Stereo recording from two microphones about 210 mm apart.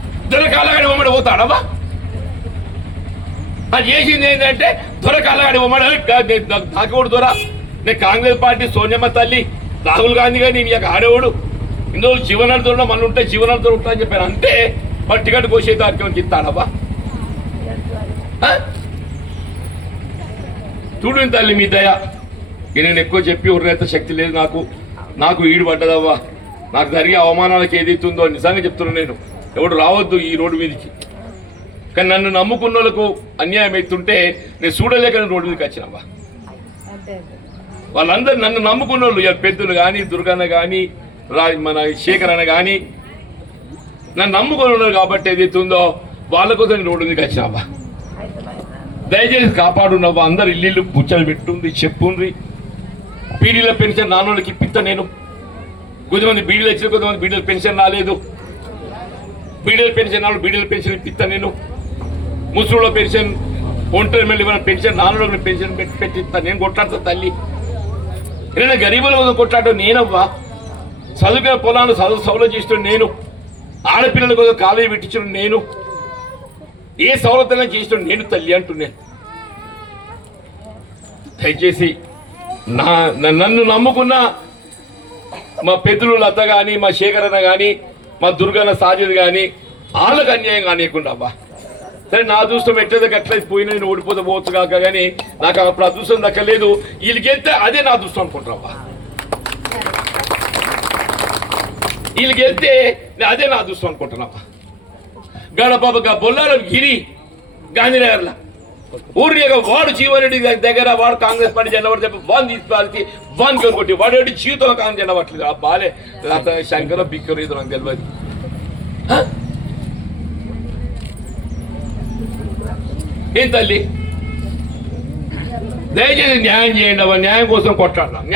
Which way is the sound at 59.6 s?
35° left (ahead or behind).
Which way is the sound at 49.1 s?
35° left (ahead or behind).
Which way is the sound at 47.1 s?
40° left (ahead or behind).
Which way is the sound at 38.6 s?
40° left (ahead or behind).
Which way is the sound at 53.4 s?
35° left (ahead or behind).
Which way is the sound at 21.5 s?
35° left (ahead or behind).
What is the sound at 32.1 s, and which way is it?
A man's voice, 35° left (ahead or behind).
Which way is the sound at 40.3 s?
Centre (ahead or behind).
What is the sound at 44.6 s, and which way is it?
A man's voice, 5° right (ahead or behind).